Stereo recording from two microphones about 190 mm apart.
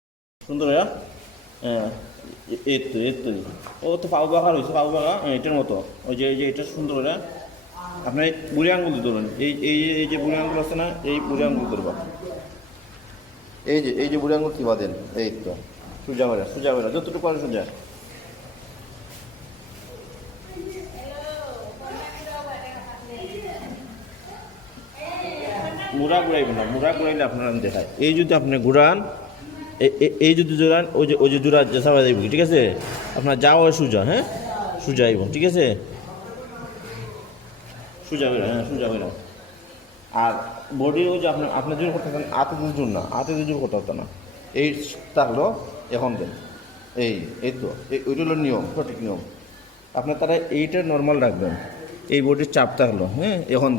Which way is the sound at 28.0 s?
60° left (ahead or behind).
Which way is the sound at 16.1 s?
25° left (ahead or behind).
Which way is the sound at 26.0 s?
40° left (ahead or behind).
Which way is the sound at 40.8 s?
40° left (ahead or behind).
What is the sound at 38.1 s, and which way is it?
Speech, 40° left (ahead or behind).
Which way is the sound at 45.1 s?
30° left (ahead or behind).